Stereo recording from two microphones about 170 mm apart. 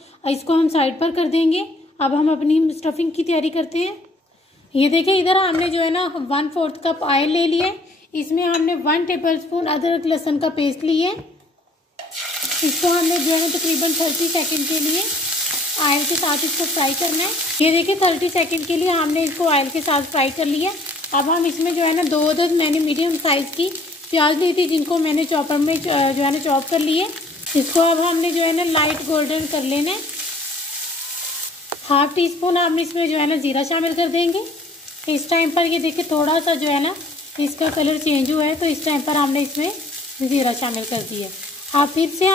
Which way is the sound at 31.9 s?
35° left (ahead or behind).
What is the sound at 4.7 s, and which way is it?
A woman's voice, 35° left (ahead or behind).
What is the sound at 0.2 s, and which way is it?
A woman's voice, 35° left (ahead or behind).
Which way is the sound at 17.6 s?
35° left (ahead or behind).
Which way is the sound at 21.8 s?
35° left (ahead or behind).